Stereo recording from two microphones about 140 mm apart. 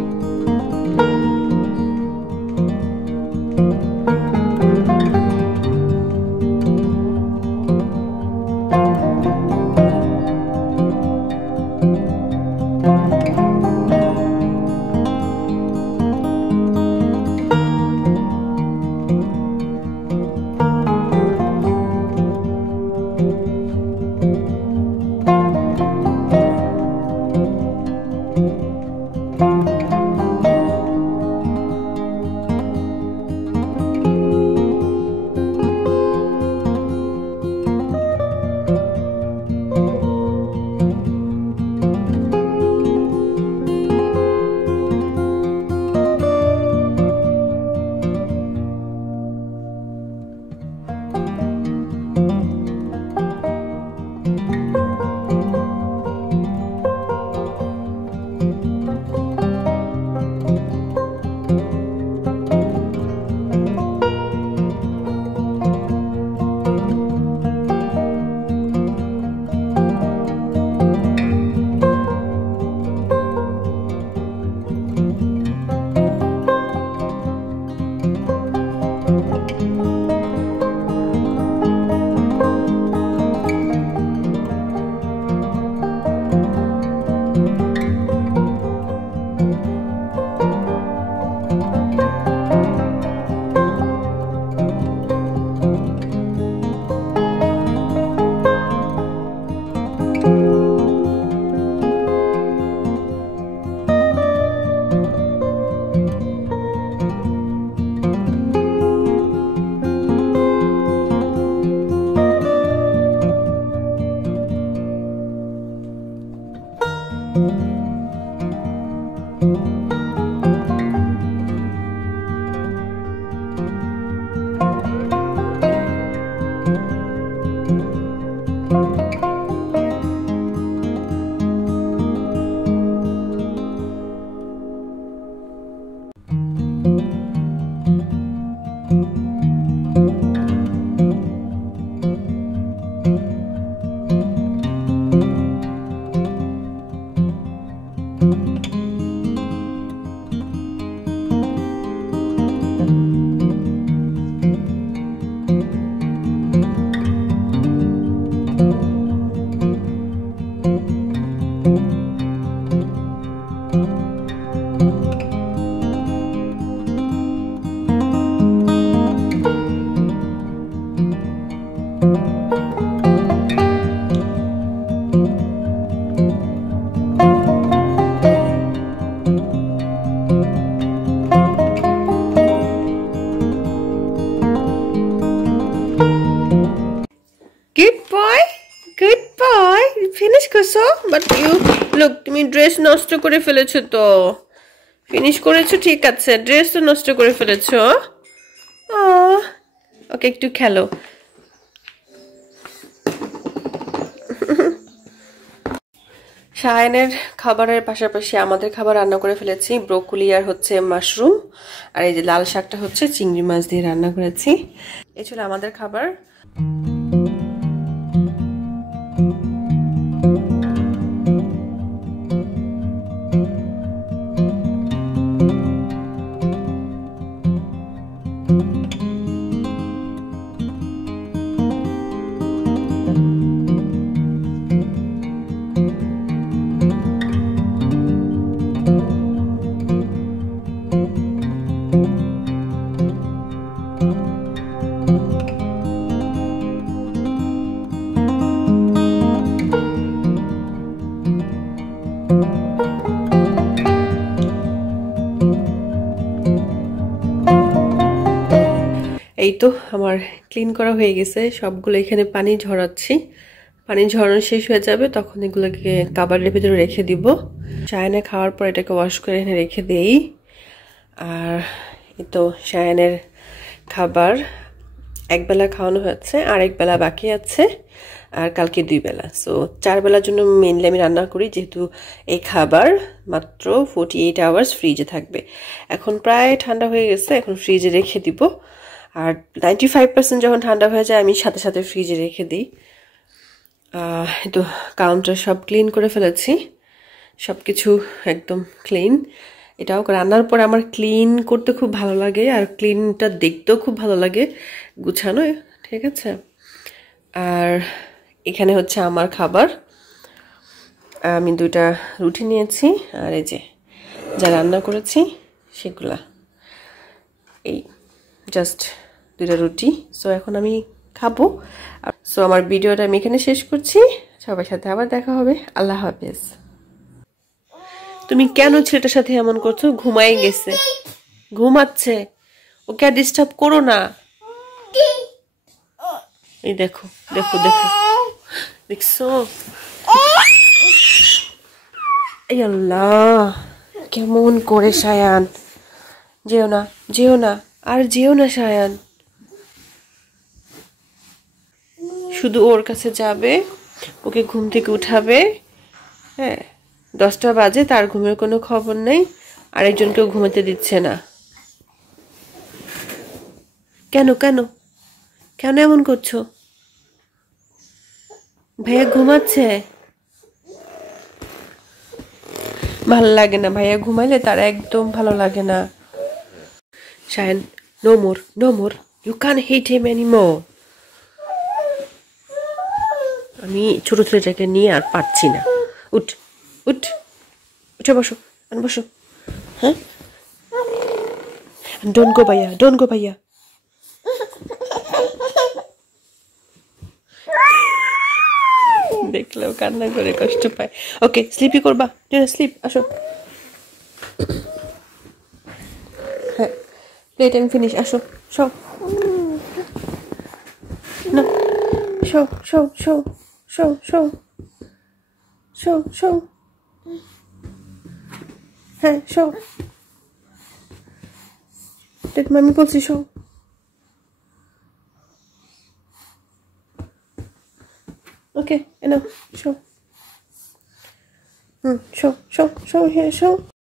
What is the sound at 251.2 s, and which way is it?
Music, centre (ahead or behind).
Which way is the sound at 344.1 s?
40° left (ahead or behind).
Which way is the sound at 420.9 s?
10° right (ahead or behind).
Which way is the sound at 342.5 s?
15° left (ahead or behind).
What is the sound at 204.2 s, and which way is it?
Cough, 5° right (ahead or behind).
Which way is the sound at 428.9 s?
25° right (ahead or behind).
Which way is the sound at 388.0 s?
15° left (ahead or behind).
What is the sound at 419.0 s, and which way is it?
Speech, 20° right (ahead or behind).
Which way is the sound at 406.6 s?
25° right (ahead or behind).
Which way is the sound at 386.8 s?
10° left (ahead or behind).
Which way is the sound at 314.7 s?
5° left (ahead or behind).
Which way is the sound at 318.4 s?
10° left (ahead or behind).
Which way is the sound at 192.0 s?
Centre (ahead or behind).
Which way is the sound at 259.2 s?
20° left (ahead or behind).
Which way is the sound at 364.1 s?
5° left (ahead or behind).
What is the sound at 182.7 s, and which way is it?
Music, centre (ahead or behind).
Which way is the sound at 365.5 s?
Centre (ahead or behind).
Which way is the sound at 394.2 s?
15° left (ahead or behind).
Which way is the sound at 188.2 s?
Centre (ahead or behind).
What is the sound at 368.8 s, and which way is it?
A woman's voice, 5° left (ahead or behind).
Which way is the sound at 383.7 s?
15° left (ahead or behind).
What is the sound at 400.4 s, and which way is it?
Speech, 15° left (ahead or behind).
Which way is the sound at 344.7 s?
25° left (ahead or behind).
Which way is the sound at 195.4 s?
Centre (ahead or behind).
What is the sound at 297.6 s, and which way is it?
Speech, 10° left (ahead or behind).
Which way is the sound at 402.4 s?
10° right (ahead or behind).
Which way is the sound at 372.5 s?
35° left (ahead or behind).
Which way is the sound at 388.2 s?
15° left (ahead or behind).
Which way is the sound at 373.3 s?
20° left (ahead or behind).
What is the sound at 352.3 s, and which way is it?
Speech, 5° left (ahead or behind).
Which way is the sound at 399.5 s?
Centre (ahead or behind).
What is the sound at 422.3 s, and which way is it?
Speech, 25° right (ahead or behind).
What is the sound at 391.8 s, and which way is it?
Speech, 10° left (ahead or behind).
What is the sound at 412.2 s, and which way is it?
Speech, 10° right (ahead or behind).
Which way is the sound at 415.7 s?
15° right (ahead or behind).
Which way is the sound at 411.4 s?
35° left (ahead or behind).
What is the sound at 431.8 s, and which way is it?
Speech, 20° right (ahead or behind).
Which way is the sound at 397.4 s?
10° left (ahead or behind).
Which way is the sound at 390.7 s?
30° left (ahead or behind).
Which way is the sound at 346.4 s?
10° left (ahead or behind).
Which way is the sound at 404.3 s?
45° right (ahead or behind).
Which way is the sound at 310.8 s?
5° left (ahead or behind).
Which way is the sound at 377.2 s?
5° left (ahead or behind).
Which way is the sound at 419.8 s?
5° left (ahead or behind).